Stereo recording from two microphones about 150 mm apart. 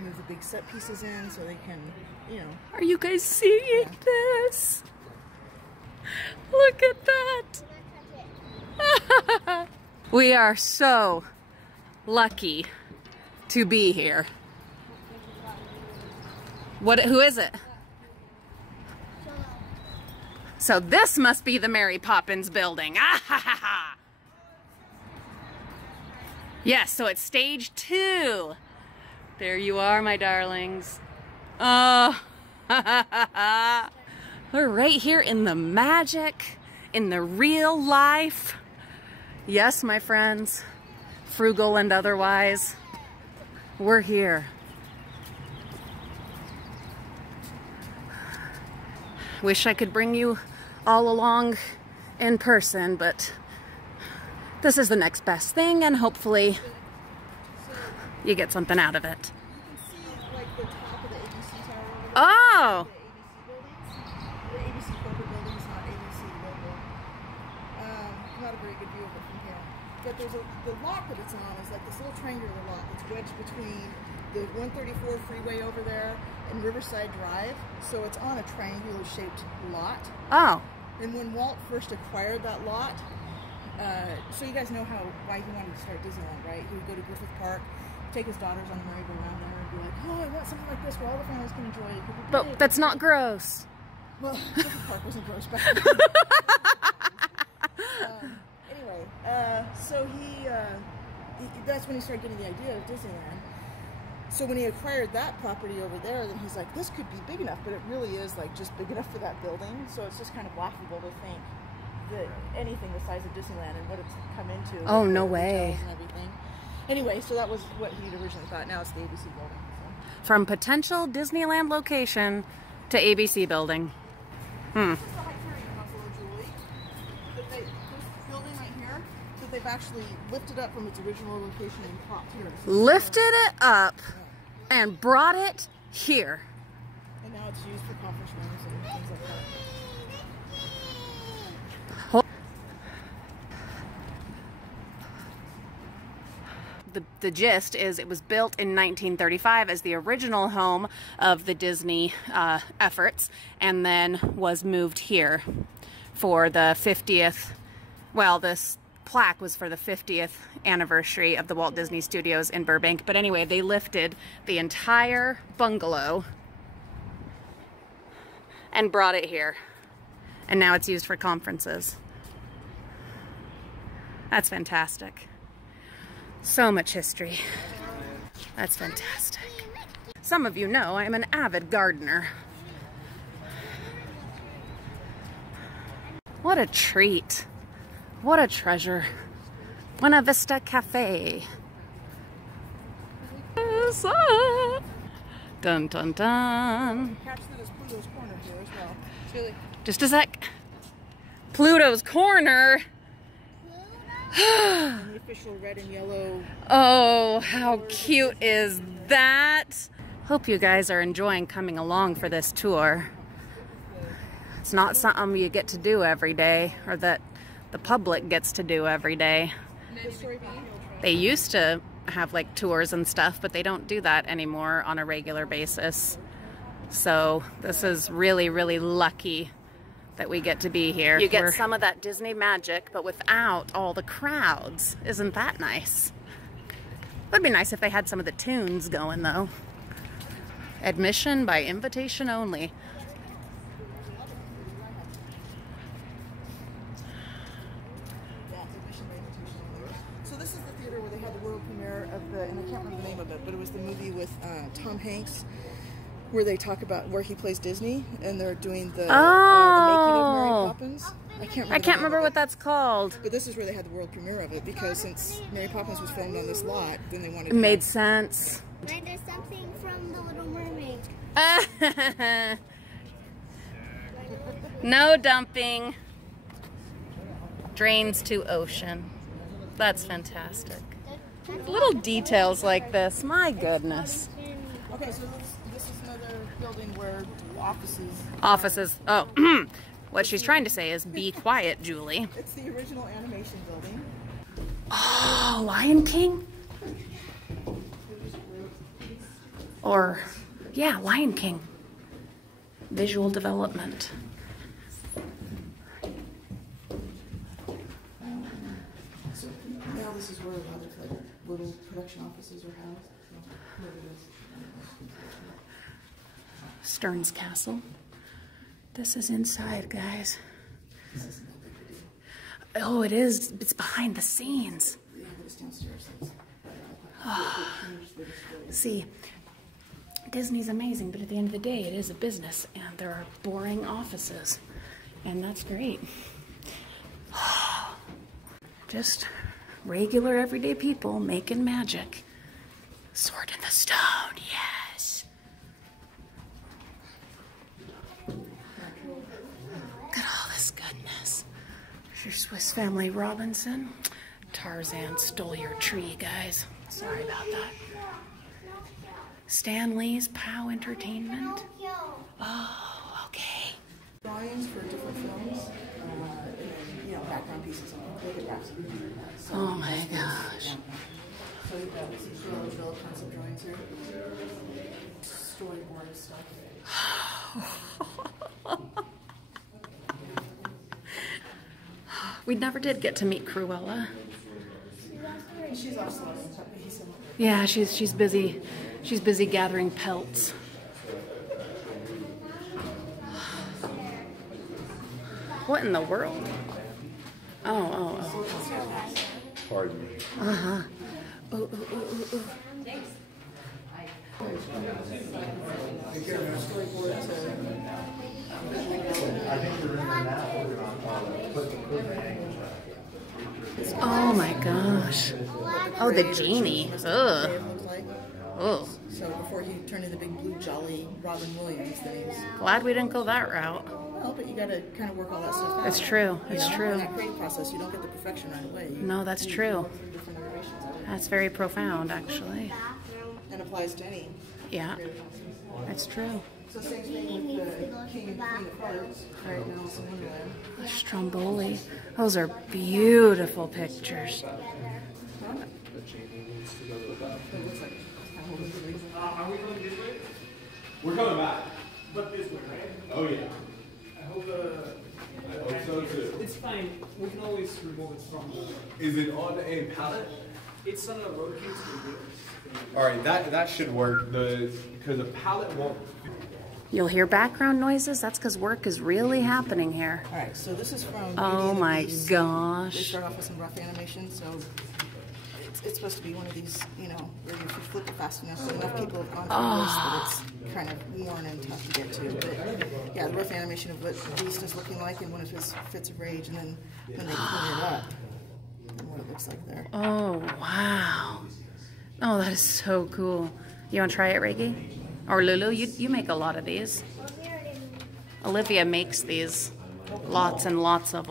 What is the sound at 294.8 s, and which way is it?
Speech, 25° right (ahead or behind).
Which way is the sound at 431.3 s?
5° right (ahead or behind).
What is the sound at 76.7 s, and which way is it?
Speech, 60° left (ahead or behind).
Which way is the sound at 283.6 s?
25° right (ahead or behind).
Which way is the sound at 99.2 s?
55° left (ahead or behind).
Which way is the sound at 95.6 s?
15° right (ahead or behind).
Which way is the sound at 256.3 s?
90° right.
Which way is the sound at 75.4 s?
80° left.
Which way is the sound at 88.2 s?
90° left.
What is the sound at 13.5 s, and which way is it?
Speech, 20° right (ahead or behind).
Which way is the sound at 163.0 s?
40° right (ahead or behind).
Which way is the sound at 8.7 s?
Centre (ahead or behind).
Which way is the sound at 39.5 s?
20° right (ahead or behind).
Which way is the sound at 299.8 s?
25° right (ahead or behind).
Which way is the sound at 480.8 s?
80° left.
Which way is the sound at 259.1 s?
15° right (ahead or behind).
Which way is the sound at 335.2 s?
55° right (ahead or behind).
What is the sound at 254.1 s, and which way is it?
Vehicle, 70° right (ahead or behind).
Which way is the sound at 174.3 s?
10° right (ahead or behind).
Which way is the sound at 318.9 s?
30° right (ahead or behind).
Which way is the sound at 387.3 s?
10° right (ahead or behind).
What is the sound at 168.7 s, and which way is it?
Speech, 5° right (ahead or behind).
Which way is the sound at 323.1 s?
15° right (ahead or behind).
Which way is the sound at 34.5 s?
35° right (ahead or behind).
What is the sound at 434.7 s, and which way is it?
Speech, centre (ahead or behind).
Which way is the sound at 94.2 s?
30° left (ahead or behind).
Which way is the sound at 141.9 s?
25° right (ahead or behind).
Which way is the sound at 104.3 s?
90° left.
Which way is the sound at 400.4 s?
25° right (ahead or behind).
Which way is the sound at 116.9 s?
35° left (ahead or behind).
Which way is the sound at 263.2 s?
90° right.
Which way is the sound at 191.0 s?
25° right (ahead or behind).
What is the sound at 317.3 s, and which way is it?
A woman's voice, 30° right (ahead or behind).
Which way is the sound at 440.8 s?
30° right (ahead or behind).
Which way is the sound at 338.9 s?
15° right (ahead or behind).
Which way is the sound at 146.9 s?
25° right (ahead or behind).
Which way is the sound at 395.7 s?
5° right (ahead or behind).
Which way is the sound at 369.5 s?
25° right (ahead or behind).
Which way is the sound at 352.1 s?
25° right (ahead or behind).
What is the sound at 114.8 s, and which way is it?
Speech, 20° right (ahead or behind).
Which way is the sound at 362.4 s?
40° right (ahead or behind).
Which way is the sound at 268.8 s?
60° right (ahead or behind).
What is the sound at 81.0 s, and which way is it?
Speech, 65° left (ahead or behind).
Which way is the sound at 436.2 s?
20° right (ahead or behind).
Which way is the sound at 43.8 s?
20° right (ahead or behind).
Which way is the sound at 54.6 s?
30° right (ahead or behind).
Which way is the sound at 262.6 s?
20° right (ahead or behind).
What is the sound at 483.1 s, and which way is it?
Speech, 85° left.